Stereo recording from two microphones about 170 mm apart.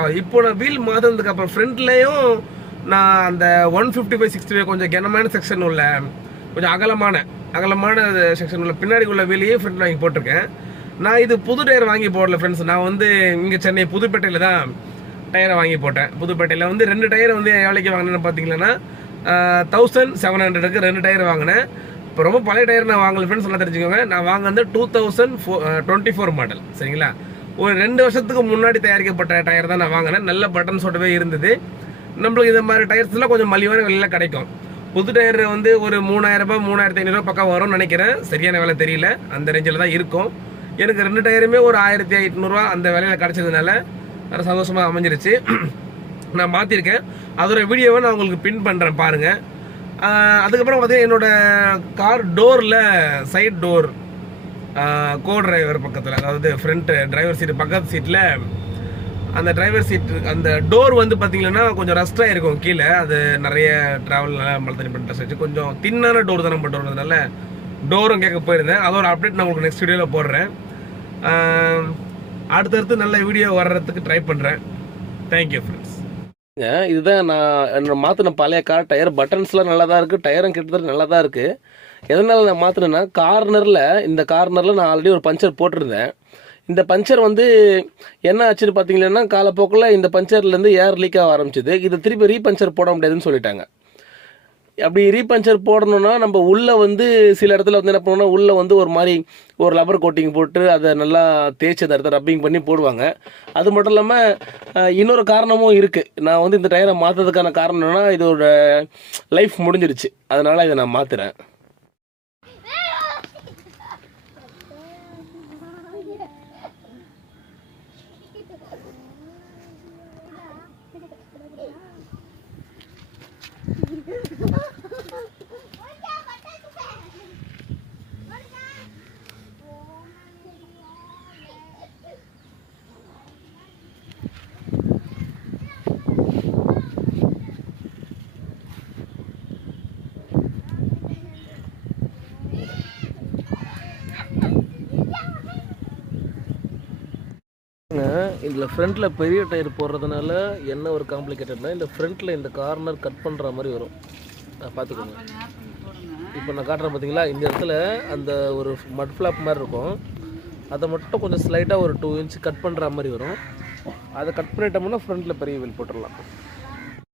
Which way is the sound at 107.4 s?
25° right (ahead or behind).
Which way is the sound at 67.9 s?
10° right (ahead or behind).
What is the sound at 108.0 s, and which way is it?
Speech, 40° right (ahead or behind).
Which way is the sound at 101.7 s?
55° right (ahead or behind).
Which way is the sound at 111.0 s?
40° right (ahead or behind).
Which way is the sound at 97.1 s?
25° right (ahead or behind).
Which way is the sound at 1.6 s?
10° right (ahead or behind).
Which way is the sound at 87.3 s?
25° right (ahead or behind).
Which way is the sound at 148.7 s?
10° right (ahead or behind).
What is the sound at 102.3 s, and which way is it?
Speech, 40° right (ahead or behind).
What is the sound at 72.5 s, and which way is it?
Speech, 20° right (ahead or behind).